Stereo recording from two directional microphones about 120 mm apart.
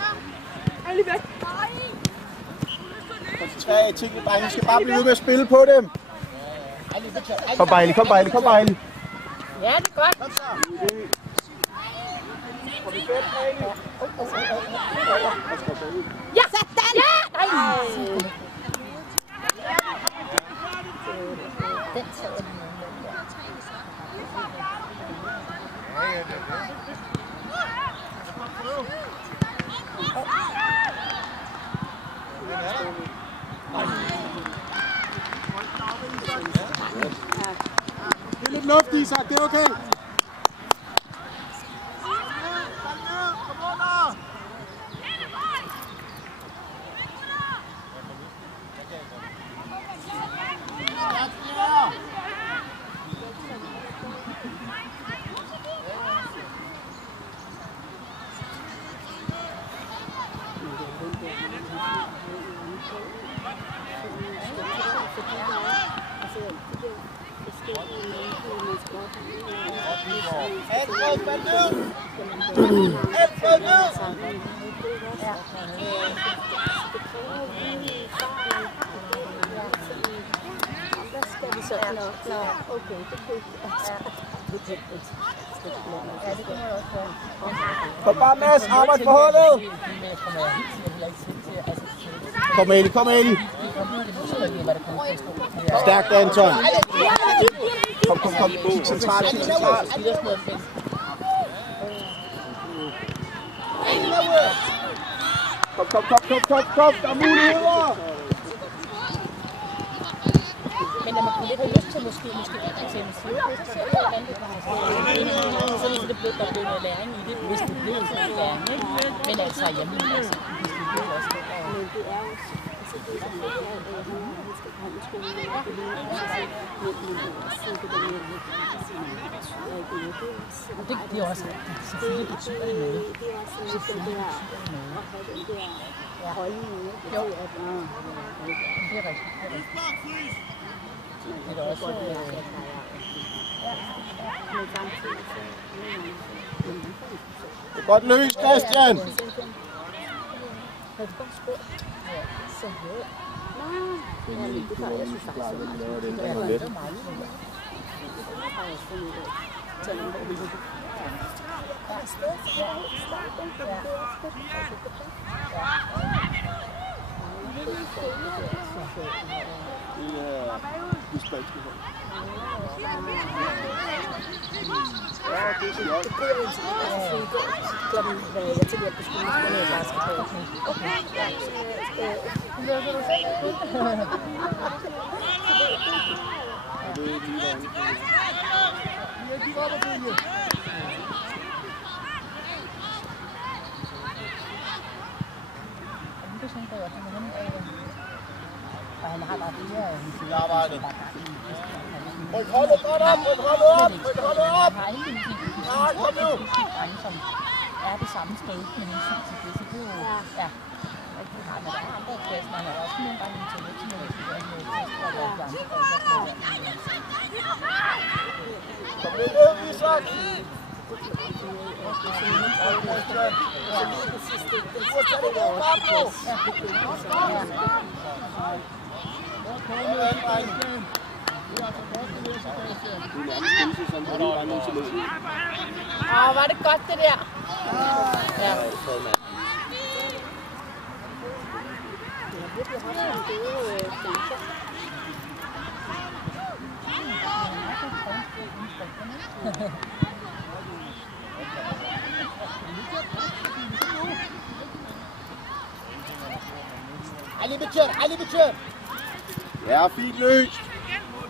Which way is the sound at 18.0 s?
20° left (ahead or behind).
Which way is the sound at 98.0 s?
Centre (ahead or behind).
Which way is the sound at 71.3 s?
45° right (ahead or behind).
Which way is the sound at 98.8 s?
30° right (ahead or behind).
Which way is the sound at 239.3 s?
45° left (ahead or behind).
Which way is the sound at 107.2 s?
5° left (ahead or behind).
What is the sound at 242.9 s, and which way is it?
Speech, 50° left (ahead or behind).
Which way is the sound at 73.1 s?
40° right (ahead or behind).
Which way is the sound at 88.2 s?
45° right (ahead or behind).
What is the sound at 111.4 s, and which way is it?
Speech, 45° left (ahead or behind).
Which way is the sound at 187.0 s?
50° left (ahead or behind).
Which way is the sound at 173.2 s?
25° right (ahead or behind).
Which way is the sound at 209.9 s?
40° left (ahead or behind).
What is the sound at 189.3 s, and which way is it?
Speech, 40° left (ahead or behind).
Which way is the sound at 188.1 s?
45° left (ahead or behind).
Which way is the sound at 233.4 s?
5° right (ahead or behind).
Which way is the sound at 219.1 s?
40° left (ahead or behind).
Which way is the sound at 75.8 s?
50° left (ahead or behind).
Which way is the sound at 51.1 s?
45° right (ahead or behind).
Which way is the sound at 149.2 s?
40° left (ahead or behind).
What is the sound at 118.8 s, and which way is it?
Run, 50° left (ahead or behind).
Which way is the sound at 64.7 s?
45° left (ahead or behind).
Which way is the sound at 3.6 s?
45° left (ahead or behind).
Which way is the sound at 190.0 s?
45° left (ahead or behind).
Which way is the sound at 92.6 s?
45° right (ahead or behind).